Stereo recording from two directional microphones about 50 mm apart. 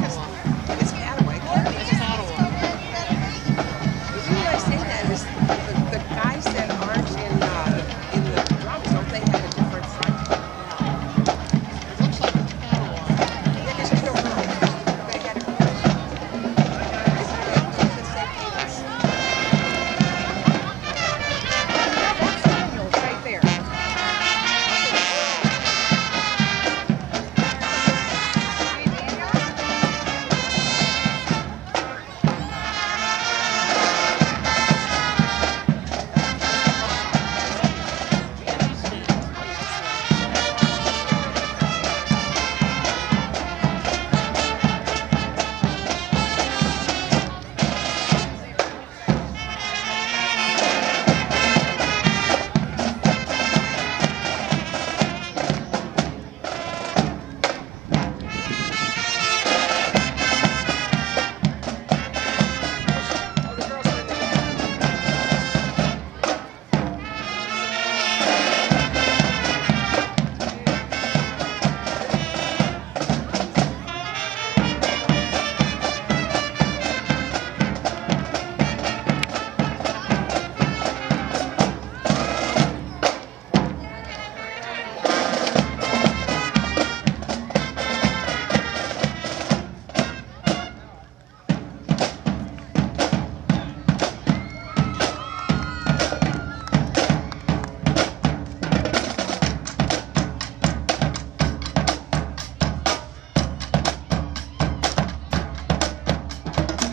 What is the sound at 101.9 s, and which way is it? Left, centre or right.
Music, left.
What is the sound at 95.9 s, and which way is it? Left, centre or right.
Music, centre.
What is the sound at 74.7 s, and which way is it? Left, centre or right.
Music, centre.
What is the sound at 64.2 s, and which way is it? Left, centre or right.
Music, centre.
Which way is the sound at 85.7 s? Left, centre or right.
Centre.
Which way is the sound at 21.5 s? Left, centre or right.
Centre.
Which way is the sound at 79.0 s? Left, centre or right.
Centre.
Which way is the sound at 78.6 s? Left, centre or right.
Centre.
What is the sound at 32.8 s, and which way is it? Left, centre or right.
Music, centre.